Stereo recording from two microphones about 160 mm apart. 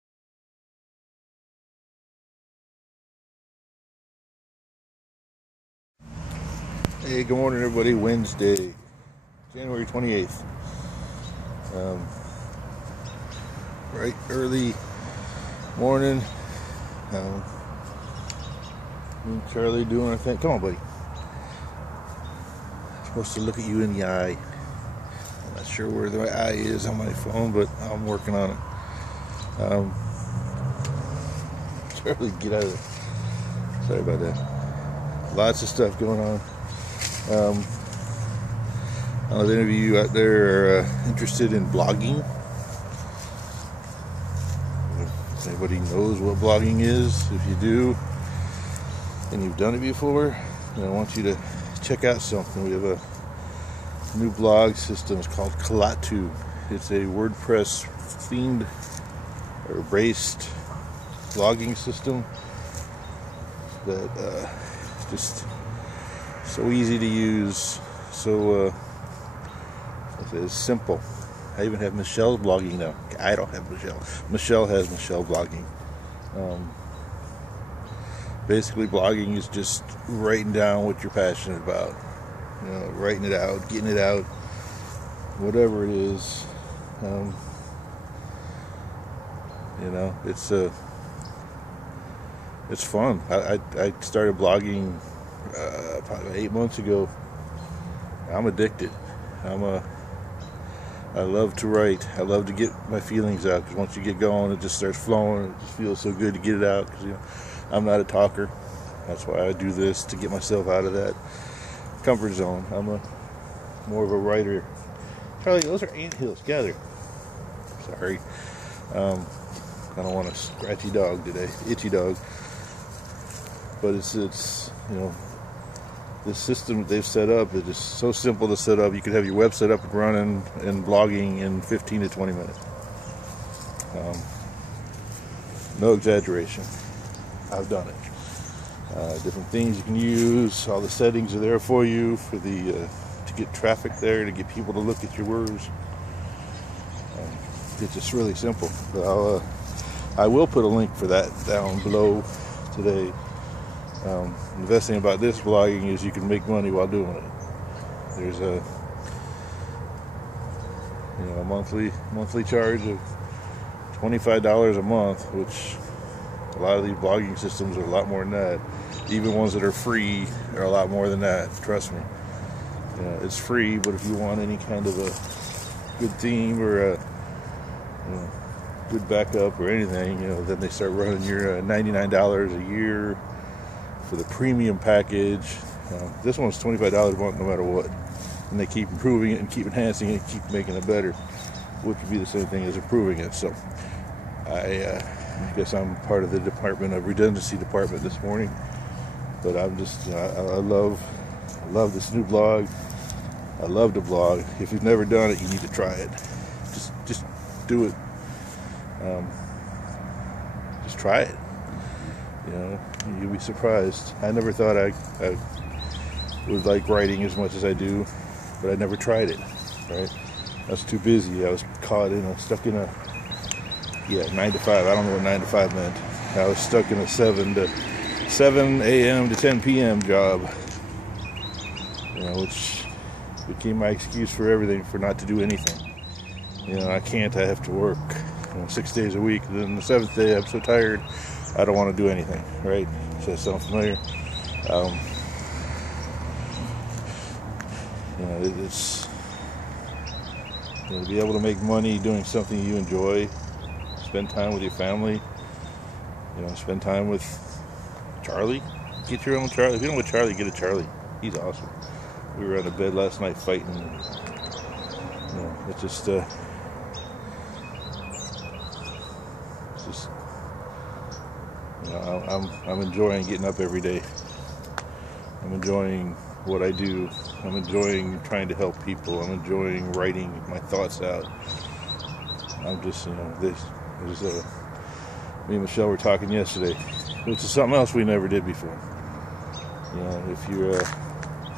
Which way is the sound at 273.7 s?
Centre (ahead or behind).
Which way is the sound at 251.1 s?
5° left (ahead or behind).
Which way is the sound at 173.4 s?
5° left (ahead or behind).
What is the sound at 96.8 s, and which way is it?
Speech, 15° left (ahead or behind).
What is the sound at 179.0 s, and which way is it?
Speech, 10° left (ahead or behind).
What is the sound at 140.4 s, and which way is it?
Speech, 25° left (ahead or behind).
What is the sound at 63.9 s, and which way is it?
Speech, 5° left (ahead or behind).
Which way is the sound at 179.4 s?
10° left (ahead or behind).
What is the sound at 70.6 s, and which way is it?
Speech, 5° left (ahead or behind).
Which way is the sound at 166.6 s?
5° left (ahead or behind).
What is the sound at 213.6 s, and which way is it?
Speech, 5° left (ahead or behind).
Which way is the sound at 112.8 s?
15° left (ahead or behind).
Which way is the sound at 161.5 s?
5° left (ahead or behind).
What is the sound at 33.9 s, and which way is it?
Speech, 10° left (ahead or behind).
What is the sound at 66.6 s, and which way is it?
Speech, 5° left (ahead or behind).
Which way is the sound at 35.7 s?
10° left (ahead or behind).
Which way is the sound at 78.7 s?
5° left (ahead or behind).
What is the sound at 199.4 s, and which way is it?
Speech, 15° left (ahead or behind).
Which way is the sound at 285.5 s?
10° left (ahead or behind).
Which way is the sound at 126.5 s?
10° left (ahead or behind).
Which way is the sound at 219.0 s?
Centre (ahead or behind).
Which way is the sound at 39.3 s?
5° left (ahead or behind).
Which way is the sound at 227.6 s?
70° left (ahead or behind).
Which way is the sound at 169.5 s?
5° left (ahead or behind).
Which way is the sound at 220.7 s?
10° left (ahead or behind).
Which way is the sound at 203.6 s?
5° left (ahead or behind).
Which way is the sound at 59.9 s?
5° left (ahead or behind).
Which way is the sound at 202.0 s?
10° left (ahead or behind).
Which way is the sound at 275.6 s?
5° left (ahead or behind).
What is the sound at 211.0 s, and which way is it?
Speech, centre (ahead or behind).